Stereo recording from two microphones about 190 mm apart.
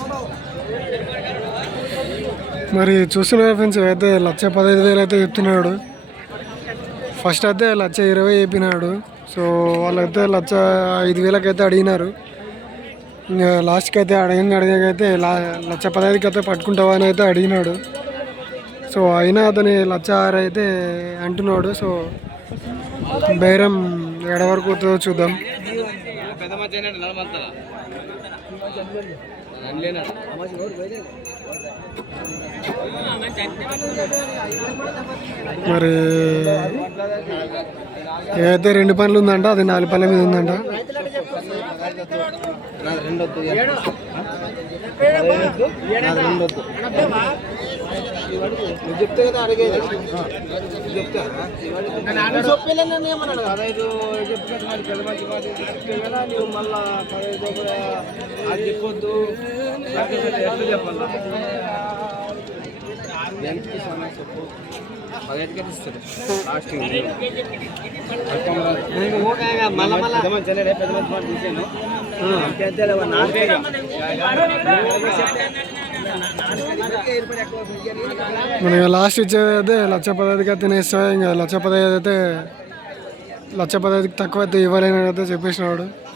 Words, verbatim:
మరి చూస్తున్నారు ఫ్రెండ్స్, అయితే లక్ష పదహైదు వేలు అయితే చెప్తున్నాడు. ఫస్ట్ అయితే లక్ష ఇరవై చెప్పినాడు. సో వాళ్ళైతే లక్ష ఐదు వేలకైతే అడిగినారు. ఇంకా లాస్ట్కి అయితే అడగంగా అడిగాకైతే లా లక్ష పదహైదుకి అయితే పట్టుకుంటావా అని అయితే అడిగినాడు. సో అయినా అతని లక్ష ఆరు అయితే అంటున్నాడు. సో బేరం ఎడ వరకు వస్తుందో చూద్దాం. మరి ఏదైతే రెండు పనులు ఉందంట, అది నాలుగు పనుల మీద ఉందంట. చెప్తే కదా అడిగేది చెప్తారా పదహైదు చెప్తాను పెద్ద మంచి మాట చెప్తే కదా నువ్వు మళ్ళా పదహైదు అది చెప్పొద్దు ఎట్లా చెప్పాలా దానికి సమస్య చెప్పు పదహైదుకే ఇస్తాడు లాస్ట్ మళ్ళా మళ్ళా పెద్ద మంచి పెద్ద మంచి మాట తీసాను మనకి లాస్ట్ ఇచ్చేది అయితే లక్ష పదహైదుకి తినేస్తా. ఇంకా లక్ష పదహైదు అయితే లక్ష పదహైదుకి తక్కువ అయితే ఇవ్వలేని అయితే చెప్పేసినాడు.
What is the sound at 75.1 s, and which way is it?
Speech, 60° left (ahead or behind).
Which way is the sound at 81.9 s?
25° right (ahead or behind).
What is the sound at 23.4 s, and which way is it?
Speech, 10° left (ahead or behind).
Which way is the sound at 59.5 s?
55° left (ahead or behind).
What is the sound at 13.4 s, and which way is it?
Speech, 10° right (ahead or behind).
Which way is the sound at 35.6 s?
Centre (ahead or behind).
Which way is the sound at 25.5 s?
55° left (ahead or behind).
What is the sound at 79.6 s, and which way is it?
Speech, 45° right (ahead or behind).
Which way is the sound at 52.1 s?
15° left (ahead or behind).